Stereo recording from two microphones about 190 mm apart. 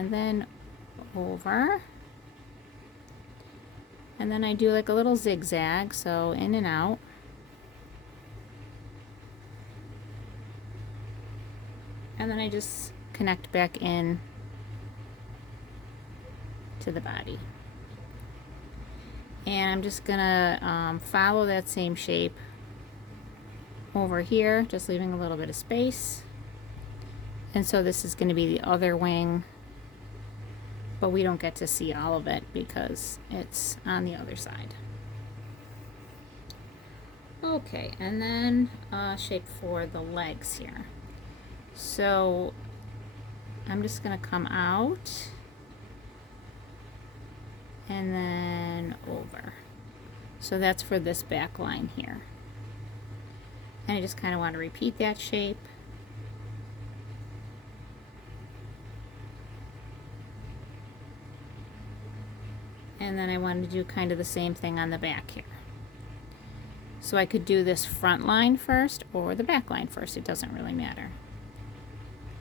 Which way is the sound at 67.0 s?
70° left (ahead or behind).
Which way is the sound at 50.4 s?
65° left (ahead or behind).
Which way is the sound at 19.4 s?
65° left (ahead or behind).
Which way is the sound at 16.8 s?
65° left (ahead or behind).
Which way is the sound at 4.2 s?
65° left (ahead or behind).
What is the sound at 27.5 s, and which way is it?
Speech, 70° left (ahead or behind).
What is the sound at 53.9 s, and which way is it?
Speech, 70° left (ahead or behind).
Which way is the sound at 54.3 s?
70° left (ahead or behind).